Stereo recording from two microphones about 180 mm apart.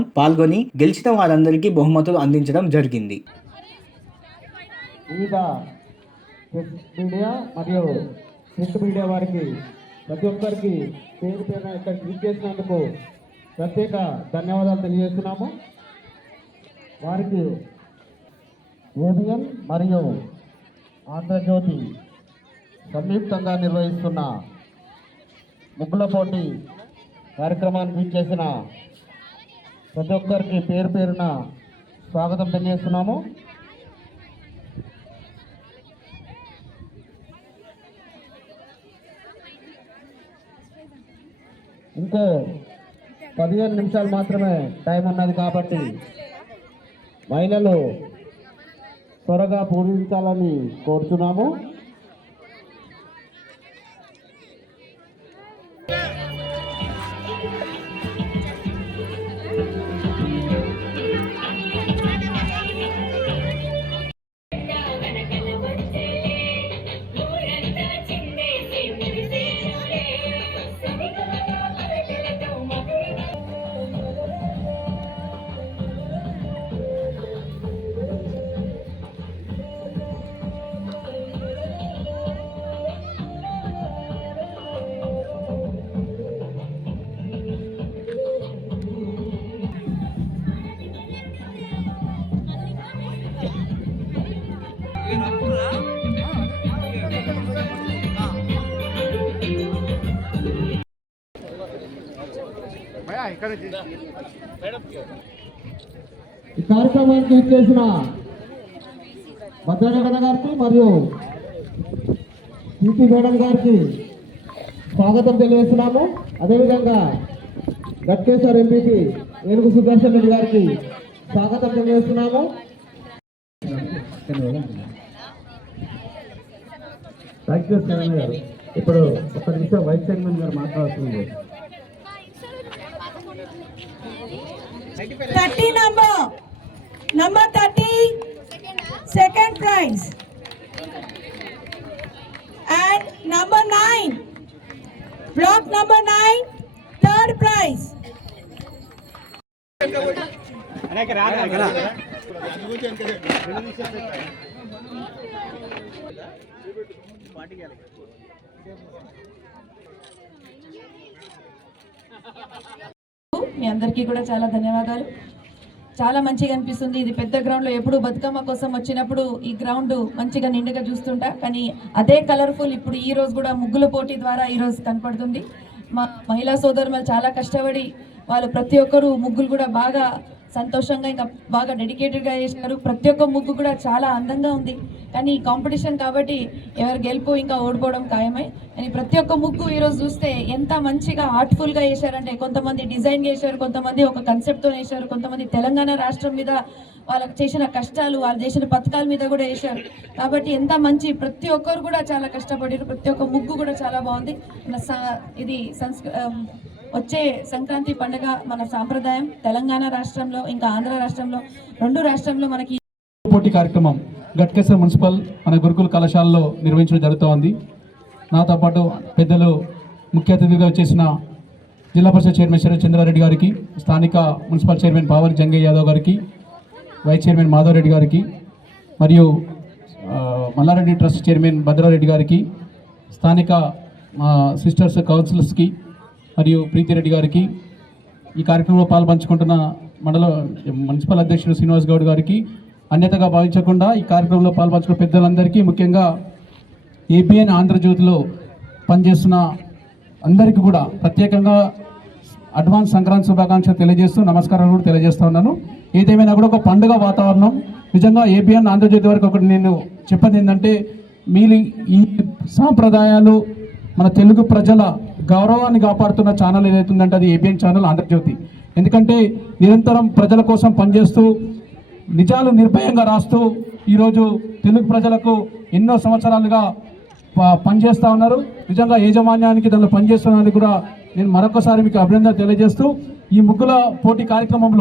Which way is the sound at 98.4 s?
40° left (ahead or behind).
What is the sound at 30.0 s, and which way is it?
A man's voice, 10° left (ahead or behind).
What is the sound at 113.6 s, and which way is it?
Speech, 60° right (ahead or behind).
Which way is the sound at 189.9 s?
30° left (ahead or behind).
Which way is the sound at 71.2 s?
60° left (ahead or behind).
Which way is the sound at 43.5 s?
20° right (ahead or behind).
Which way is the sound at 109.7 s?
35° right (ahead or behind).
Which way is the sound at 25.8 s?
5° left (ahead or behind).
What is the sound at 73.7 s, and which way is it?
Music, 15° right (ahead or behind).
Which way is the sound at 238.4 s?
25° left (ahead or behind).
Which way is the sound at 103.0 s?
Centre (ahead or behind).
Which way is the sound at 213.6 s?
25° left (ahead or behind).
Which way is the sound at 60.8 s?
50° right (ahead or behind).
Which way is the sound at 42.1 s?
Centre (ahead or behind).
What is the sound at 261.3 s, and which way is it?
A man's voice, 20° left (ahead or behind).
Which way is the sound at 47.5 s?
30° right (ahead or behind).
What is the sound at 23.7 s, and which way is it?
A man's voice, 5° left (ahead or behind).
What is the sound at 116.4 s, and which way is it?
Speech, 55° right (ahead or behind).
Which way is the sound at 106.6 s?
30° right (ahead or behind).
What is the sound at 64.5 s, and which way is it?
Music, 55° left (ahead or behind).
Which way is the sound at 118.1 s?
60° right (ahead or behind).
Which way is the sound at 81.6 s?
5° right (ahead or behind).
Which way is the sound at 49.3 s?
35° right (ahead or behind).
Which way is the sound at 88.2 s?
25° left (ahead or behind).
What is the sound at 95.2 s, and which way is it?
Music, 70° left (ahead or behind).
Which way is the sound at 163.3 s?
35° left (ahead or behind).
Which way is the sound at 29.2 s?
55° left (ahead or behind).